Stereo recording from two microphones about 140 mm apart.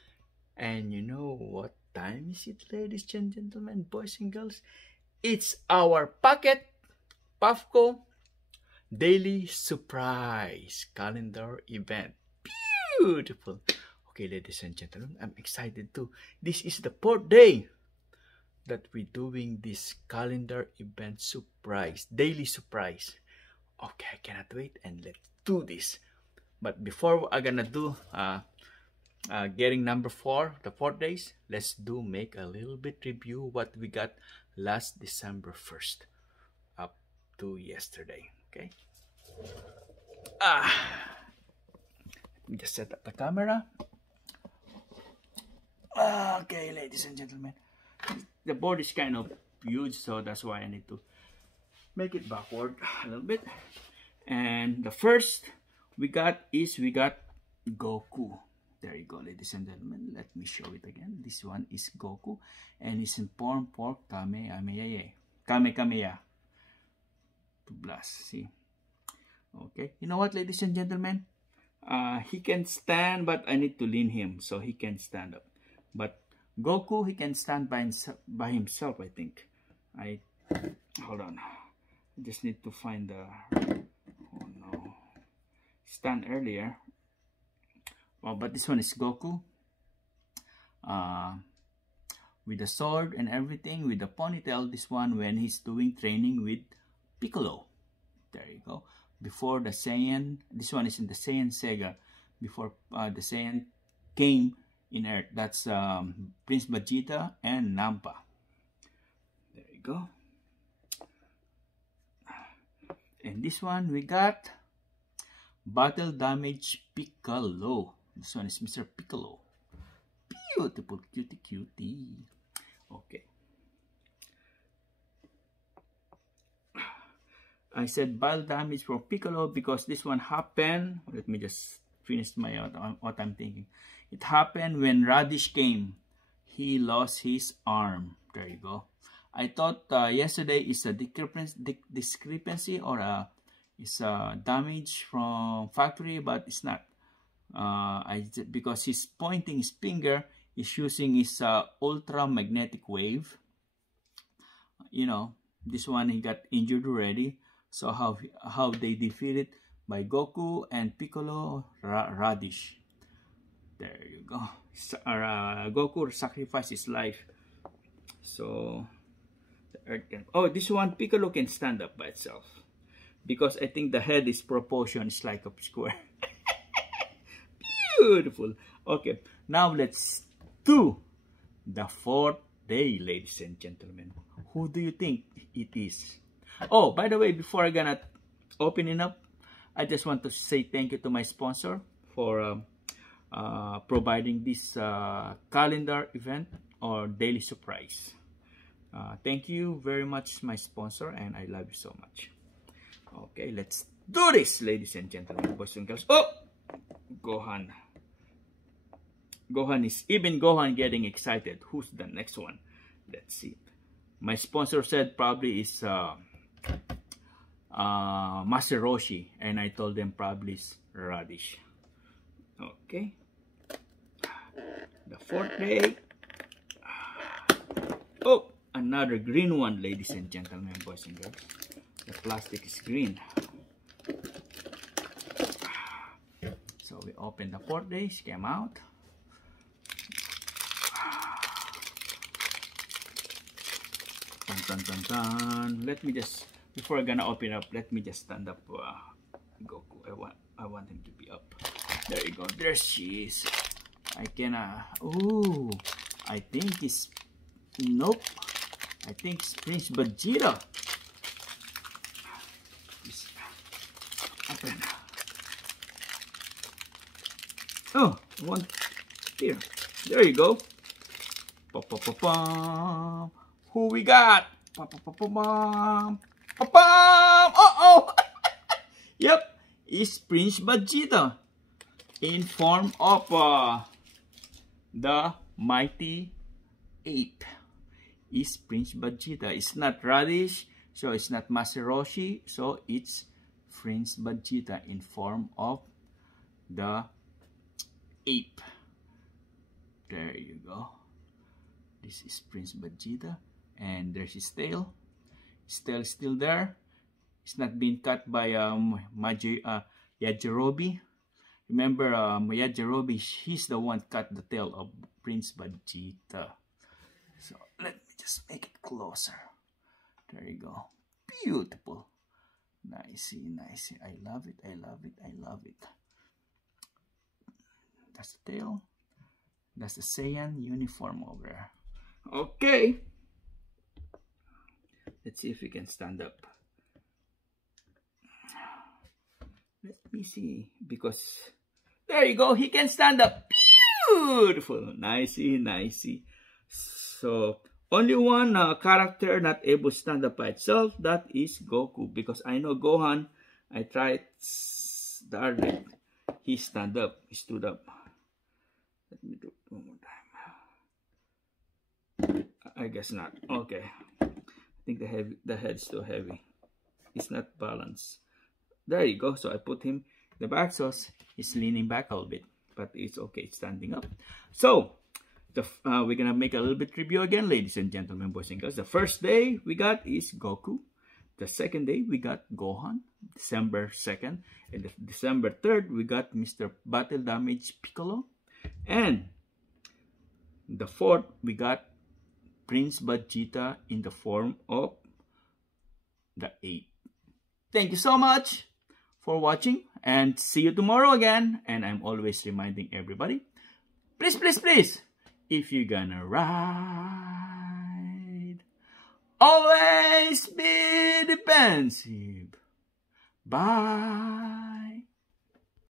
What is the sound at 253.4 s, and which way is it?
Crumpling, centre (ahead or behind).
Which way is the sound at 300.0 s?
25° left (ahead or behind).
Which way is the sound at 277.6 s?
25° left (ahead or behind).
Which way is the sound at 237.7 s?
20° left (ahead or behind).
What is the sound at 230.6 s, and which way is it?
Speech, 5° right (ahead or behind).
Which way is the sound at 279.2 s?
25° left (ahead or behind).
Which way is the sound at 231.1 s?
5° right (ahead or behind).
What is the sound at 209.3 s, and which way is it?
Speech, 10° left (ahead or behind).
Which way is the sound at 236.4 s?
20° left (ahead or behind).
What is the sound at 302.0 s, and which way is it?
Speech, 25° left (ahead or behind).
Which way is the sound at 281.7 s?
5° left (ahead or behind).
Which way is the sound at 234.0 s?
5° right (ahead or behind).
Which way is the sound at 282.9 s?
25° left (ahead or behind).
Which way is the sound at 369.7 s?
10° left (ahead or behind).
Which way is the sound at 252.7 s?
20° left (ahead or behind).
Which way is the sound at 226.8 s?
5° left (ahead or behind).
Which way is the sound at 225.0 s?
Centre (ahead or behind).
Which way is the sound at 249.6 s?
Centre (ahead or behind).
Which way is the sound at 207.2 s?
10° left (ahead or behind).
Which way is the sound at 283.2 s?
10° left (ahead or behind).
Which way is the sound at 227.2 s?
5° right (ahead or behind).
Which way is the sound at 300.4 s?
25° left (ahead or behind).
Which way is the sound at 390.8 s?
10° left (ahead or behind).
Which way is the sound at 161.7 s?
25° left (ahead or behind).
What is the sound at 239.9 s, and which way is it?
Crumpling, centre (ahead or behind).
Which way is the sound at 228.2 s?
5° left (ahead or behind).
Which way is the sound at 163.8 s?
25° left (ahead or behind).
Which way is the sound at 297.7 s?
25° left (ahead or behind).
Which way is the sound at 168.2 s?
10° left (ahead or behind).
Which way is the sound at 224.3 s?
Centre (ahead or behind).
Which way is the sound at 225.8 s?
5° right (ahead or behind).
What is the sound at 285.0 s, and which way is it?
Speech, centre (ahead or behind).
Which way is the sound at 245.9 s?
Centre (ahead or behind).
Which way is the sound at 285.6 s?
15° left (ahead or behind).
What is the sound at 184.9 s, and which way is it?
Speech, 15° left (ahead or behind).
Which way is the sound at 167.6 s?
10° right (ahead or behind).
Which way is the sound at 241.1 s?
Centre (ahead or behind).